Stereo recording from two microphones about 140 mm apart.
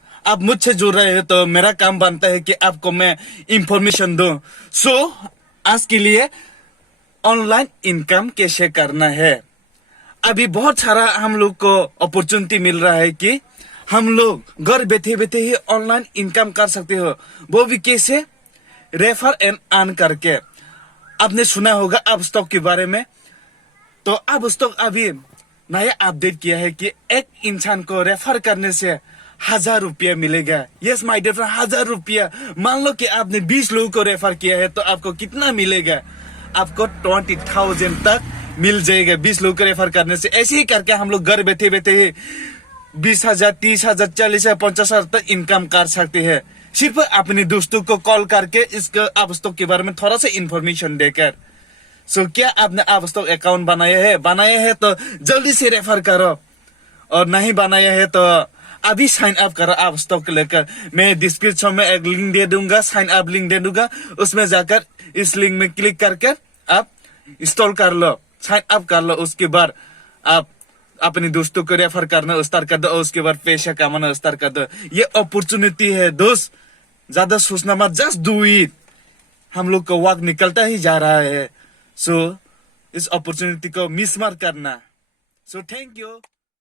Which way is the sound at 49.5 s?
35° left (ahead or behind).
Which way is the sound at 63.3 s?
35° left (ahead or behind).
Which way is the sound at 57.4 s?
40° left (ahead or behind).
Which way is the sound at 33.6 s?
30° left (ahead or behind).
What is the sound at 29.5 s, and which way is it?
Speech, 30° left (ahead or behind).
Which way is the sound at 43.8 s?
35° left (ahead or behind).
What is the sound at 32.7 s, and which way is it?
Speech, 50° left (ahead or behind).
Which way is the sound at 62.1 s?
25° left (ahead or behind).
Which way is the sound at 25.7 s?
35° left (ahead or behind).